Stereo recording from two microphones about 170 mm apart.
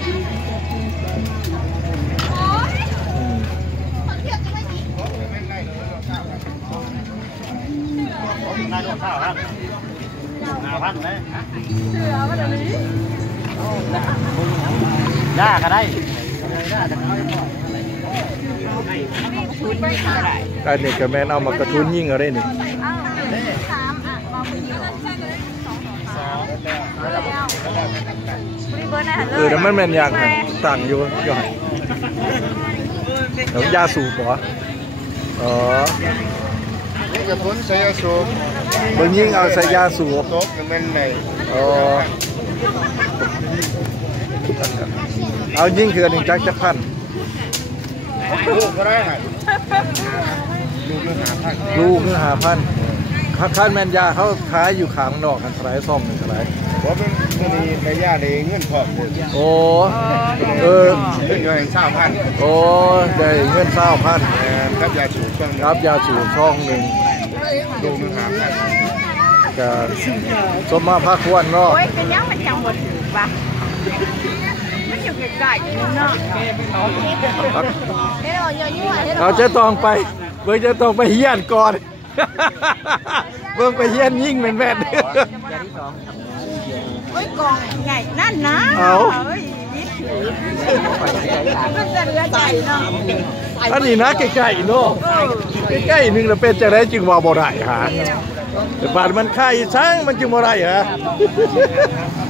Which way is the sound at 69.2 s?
55° left (ahead or behind).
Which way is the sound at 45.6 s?
25° right (ahead or behind).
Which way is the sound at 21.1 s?
5° right (ahead or behind).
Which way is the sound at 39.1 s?
20° right (ahead or behind).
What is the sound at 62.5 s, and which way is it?
Speech, 25° right (ahead or behind).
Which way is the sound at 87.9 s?
15° left (ahead or behind).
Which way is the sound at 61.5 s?
45° right (ahead or behind).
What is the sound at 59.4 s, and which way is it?
Speech, 25° right (ahead or behind).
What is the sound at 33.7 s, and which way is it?
Speech, 20° right (ahead or behind).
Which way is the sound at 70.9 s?
25° right (ahead or behind).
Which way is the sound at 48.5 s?
55° right (ahead or behind).